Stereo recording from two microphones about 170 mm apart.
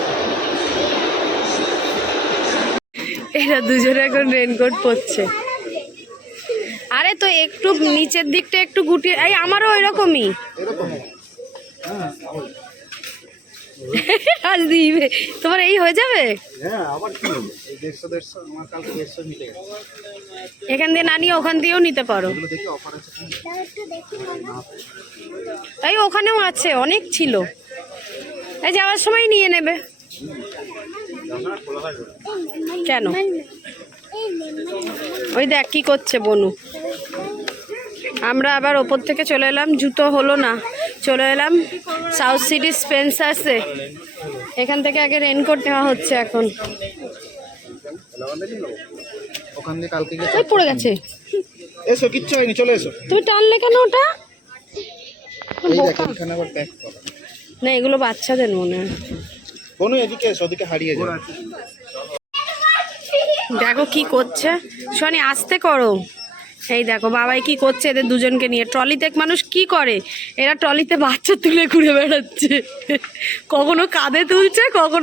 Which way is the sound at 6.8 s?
15° left (ahead or behind).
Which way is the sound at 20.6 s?
5° left (ahead or behind).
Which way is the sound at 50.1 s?
35° left (ahead or behind).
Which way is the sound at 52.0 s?
45° left (ahead or behind).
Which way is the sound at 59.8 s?
80° left.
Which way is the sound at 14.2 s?
Centre (ahead or behind).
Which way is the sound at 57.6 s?
25° left (ahead or behind).